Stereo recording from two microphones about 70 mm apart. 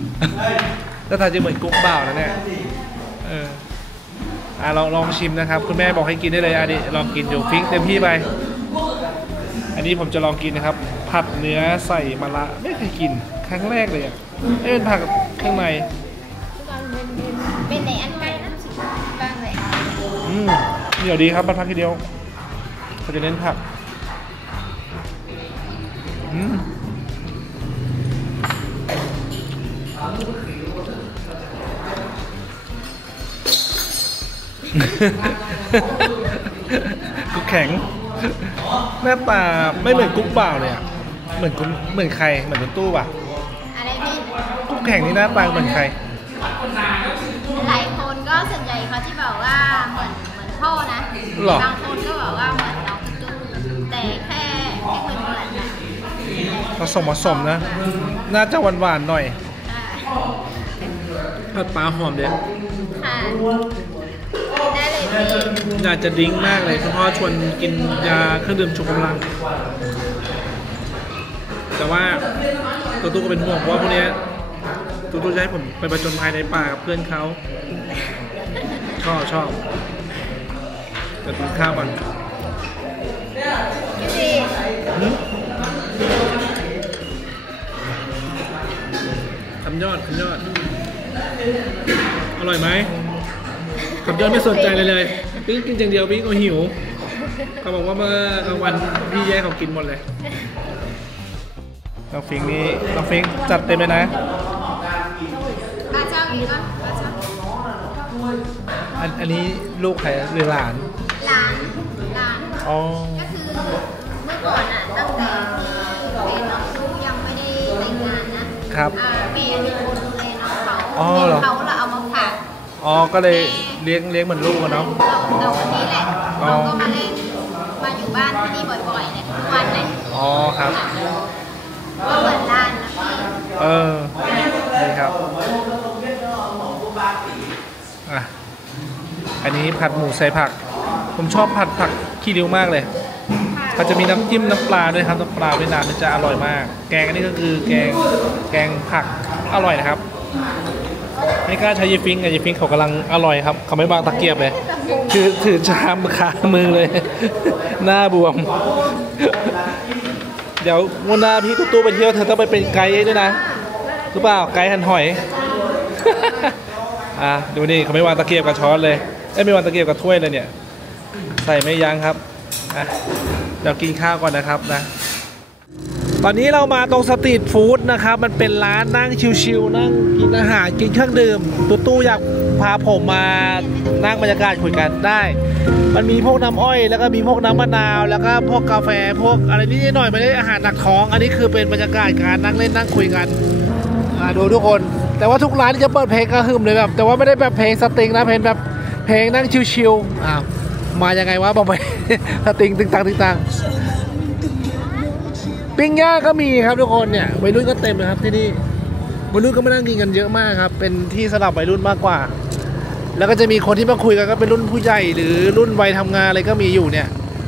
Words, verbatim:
หน้าตาจะเหมือนกุ๊กบ่าวนะเนี่ยเอออ่ะลองลองชิมนะครับคุณแม่บอกให้กินได้เลยอันนี้ลองกินดูฟิ้งเต็มที่ไปอันนี้ผมจะลองกินนะครับผัดเนื้อใส่มะระไม่เคยกินครั้งแรกเลยอ่ะไม่เป็นผักข้างในเป็นในอันไก่น้ำสีบ้างเลยอืมเดี๋ยวดีครับผัดผักทีเดียวเขาจะเน้นผักอืมกุ๊กแข็งหน้าตาไม่เหมือนกุ๊กบ่าวเลยอ่ะเหมือนเหมือนใครเหมือนคุณตู้ป่ะอะไรพี่กุ๊กแข็งนี่หน้าตาเหมือนใครหลายคนก็ส่วนใหญ่เขาที่บอกว่าเหมือนเหมือนพ่อนะบางคนก็บอกว่าเหมือนน้องคุณตู้แต่แค่แค่เหมือนเหมือนนะผสมผสมนะน่าจะหวานหวานหน่อยผัดปลาหอมเด็ดค่ะได้เลยพี่อยากจะดิ้งมากเลยคุณพ่อชวนกินยาเครื่องดื่มชูกำลังแต่ว่าตัวตู้ก็เป็นห่วงเพราะว่าพวกนี้ตัวตู้จะให้ผมไปประจนภัยในป่ากับเพื่อนเขาชอบชอบแต่กินข้าวก่อนทำยอดทำยอดอร่อยไหมทำยอดไม่สนใจเลยเลยพี่กินอย่างเดียวพี่ก็หิวเขาบอกว่าเมื่อกลางวันพี่แย่เขากินหมดเลยน้องฟิงนี่น้องฟิงจัดเต็มเลยนะปลาเจ้าอีกก็ปลาเจ้าอันอันนี้ลูกใครหรือหลานหลานหลานอ๋อก็คือเมื่อก่อนอ่ะตั้งแต่ที่เป็นน้องลูกยังไม่ได้แต่งงานนะครับแม่เป็นคนดูแลน้องเขาอ๋อเหรอเขาเราเอามาฝากอ๋อก็เลยเลี้ยงเลี้ยงเหมือนลูกกันเนาะเราวันนี้แหละเราก็มาเล่นมาอยู่บ้านที่นี่บ่อยๆเลยทุกวันเลยอ๋อครับก็เหมือนร้านนะพี่เออนี่ครับอ่ะอันนี้ผัดหมูใส่ผักผมชอบผัดผักขี้ริ้วมากเลยเขาจะมีน้ำจิ้มน้ำปลาด้วยครับน้ำปลาเวียดนามมันจะอร่อยมากแกงอันนี้ก็คือแกงแกงผักอร่อยนะครับไม่กล้าใช้ยีฟิงไงยีฟิงเขากำลังอร่อยครับเขาไม่บางตะเกียบเลยคือถือชามคามือเลยหน้าบวมเดี๋ยววันหน้าพี่ตุ๊ตู้ไปเที่ยวเธอต้องไปเป็นไกด์ด้วยนะรู้เปล่าไกด์หันหอยอ่ะดูนี่เขาไม่วางตะเกียบกับช้อนเลยเอ้ไม่วางตะเกียบกับถ้วยเลยเนี่ยใส่ไม่ยั้งครับอ่ะเดี๋ยวกินข้าวก่อนนะครับนะตอนนี้เรามาตรงสตรีทฟู้ดนะครับมันเป็นร้านนั่งชิลๆนั่งกินอาหารกินเครื่องดื่มตุ๊ตู้อยากพาผมมานั่งบรรยากาศคุยกันได้มันมีพวกน้ำอ้อยแล้วก็มีพวกน้ำมะนาวแล้วก็พวกกาแฟพวกอะไรนิดหน่อยไม่ได้อาหารหนักท้องอันนี้คือเป็นบรรยากาศการนั่งเล่นนั่งคุยกันดูทุกคนแต่ว่าทุกร้านจะเปิดเพลงกระหึ่มเลยแบบแต่ว่าไม่ได้แบบเพลงสตริงนะเพลงแบบเพลงนั่งชิลๆอ้าวมายังไงวะบอกไปสตริงตึงตังตึงตังปิ้งย่างก็มีครับทุกคนเนี่ยวัยรุ่นก็เต็มนะครับที่นี่วัยรุ่นก็มานั่งกินกันเยอะมากครับเป็นที่สำหรับวัยรุ่นมากกว่าแล้วก็จะมีคนที่มาคุยกันก็เป็นรุ่นผู้ใหญ่หรือรุ่นวัยทำงานอะไรก็มีอยู่เนี่ย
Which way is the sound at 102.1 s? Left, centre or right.
Centre.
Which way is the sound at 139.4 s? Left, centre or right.
Centre.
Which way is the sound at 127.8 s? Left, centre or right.
Centre.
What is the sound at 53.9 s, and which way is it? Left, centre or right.
Music, centre.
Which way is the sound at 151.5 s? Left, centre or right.
Centre.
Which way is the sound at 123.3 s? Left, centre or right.
Centre.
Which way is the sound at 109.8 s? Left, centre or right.
Centre.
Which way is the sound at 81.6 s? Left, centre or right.
Centre.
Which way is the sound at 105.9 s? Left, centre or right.
Left.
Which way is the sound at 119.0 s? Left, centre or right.
Left.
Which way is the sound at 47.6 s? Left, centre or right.
Left.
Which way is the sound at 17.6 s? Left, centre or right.
Centre.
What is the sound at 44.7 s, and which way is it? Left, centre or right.
Speech, centre.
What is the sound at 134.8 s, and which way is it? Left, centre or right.
Music, centre.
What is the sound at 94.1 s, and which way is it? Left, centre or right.
A man's voice, centre.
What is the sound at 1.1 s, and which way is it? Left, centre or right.
Speech, centre.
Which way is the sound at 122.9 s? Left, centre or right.
Centre.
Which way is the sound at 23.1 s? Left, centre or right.
Right.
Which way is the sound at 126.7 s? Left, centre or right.
Centre.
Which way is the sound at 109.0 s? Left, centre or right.
Centre.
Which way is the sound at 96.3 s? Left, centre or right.
Centre.